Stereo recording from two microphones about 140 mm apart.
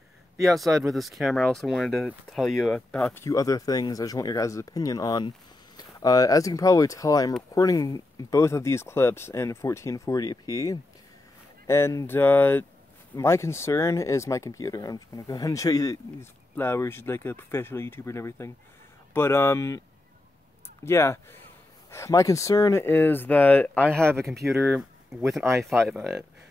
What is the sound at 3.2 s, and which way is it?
Speech, 25° left (ahead or behind).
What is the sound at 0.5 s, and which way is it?
Speech, centre (ahead or behind).